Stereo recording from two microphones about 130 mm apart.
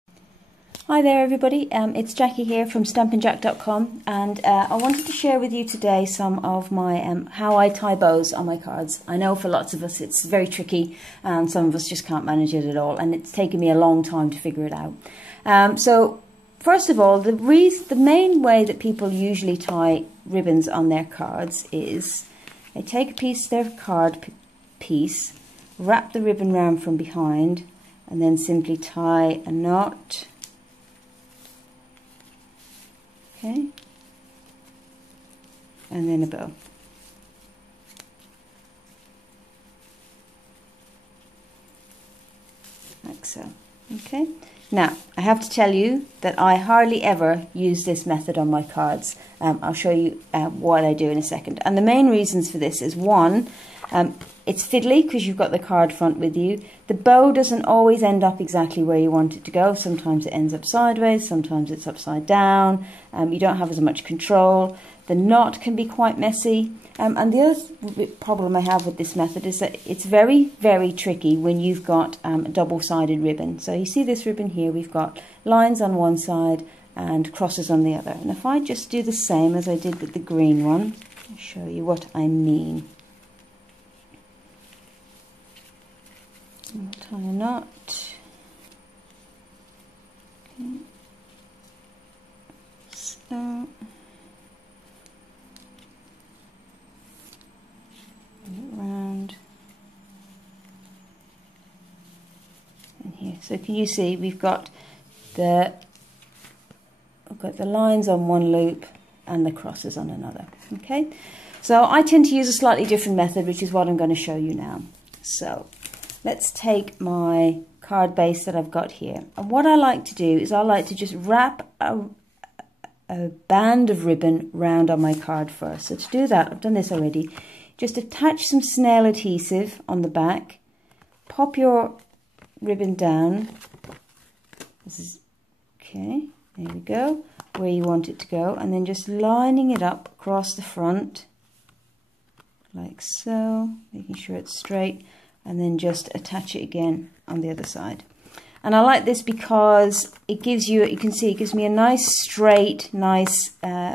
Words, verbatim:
Hi there everybody, um, it's Jackie here from Stampin' Jack dot com, and uh, I wanted to share with you today some of my um, how I tie bows on my cards. I know for lots of us it's very tricky and some of us just can't manage it at all, and it's taken me a long time to figure it out. Um, so first of all, the, reason, the main way that people usually tie ribbons on their cards is they take a piece of their card piece, wrap the ribbon round from behind, and then simply tie a knot. Okay, and then a bow. Like so. Okay, now I have to tell you that I hardly ever use this method on my cards. Um, I'll show you uh, what I do in a second. And the main reasons for this is, one, um, it's fiddly because you've got the card front with you. The bow doesn't always end up exactly where you want it to go. Sometimes it ends up sideways, sometimes it's upside down. Um, you don't have as much control. The knot can be quite messy. Um, and the other problem I have with this method is that it's very, very tricky when you've got um, a double-sided ribbon. So you see this ribbon here, we've got lines on one side and crosses on the other. And if I just do the same as I did with the green one, I'll show you what I mean. I'll tie a knot. Okay. So, round. And here. So can you see we've got the I've got the lines on one loop and the crosses on another. Okay. So I tend to use a slightly different method, which is what I'm going to show you now. So let's take my card base that I've got here, and what I like to do is I like to just wrap a, a band of ribbon round on my card first. So to do that, I've done this already. Just attach some snail adhesive on the back, pop your ribbon down. This is okay, there we go, where you want it to go, and then just lining it up across the front like so, making sure it's straight. And then just attach it again on the other side. And I like this because it gives you, you can see, it gives me a nice straight, nice uh,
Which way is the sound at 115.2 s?
5° left (ahead or behind).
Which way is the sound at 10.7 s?
Centre (ahead or behind).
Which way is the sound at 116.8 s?
Centre (ahead or behind).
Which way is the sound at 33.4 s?
5° right (ahead or behind).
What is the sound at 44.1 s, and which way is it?
Speech, 5° right (ahead or behind).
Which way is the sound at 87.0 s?
10° right (ahead or behind).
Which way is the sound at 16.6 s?
10° right (ahead or behind).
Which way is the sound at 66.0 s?
10° right (ahead or behind).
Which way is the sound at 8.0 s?
30° right (ahead or behind).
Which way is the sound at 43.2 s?
5° right (ahead or behind).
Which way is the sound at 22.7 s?
10° right (ahead or behind).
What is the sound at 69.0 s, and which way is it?
A woman's voice, 10° right (ahead or behind).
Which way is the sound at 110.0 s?
15° right (ahead or behind).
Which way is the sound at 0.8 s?
10° right (ahead or behind).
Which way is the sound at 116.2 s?
20° left (ahead or behind).